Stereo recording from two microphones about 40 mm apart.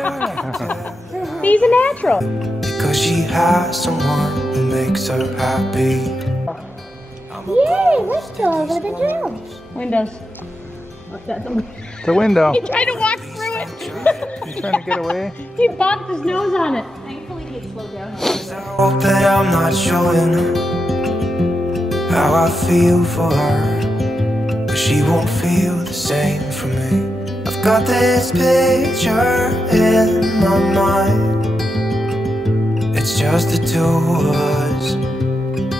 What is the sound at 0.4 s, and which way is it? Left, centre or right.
Music, centre.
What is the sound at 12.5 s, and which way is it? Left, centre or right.
Speech, left.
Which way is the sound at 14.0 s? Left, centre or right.
Left.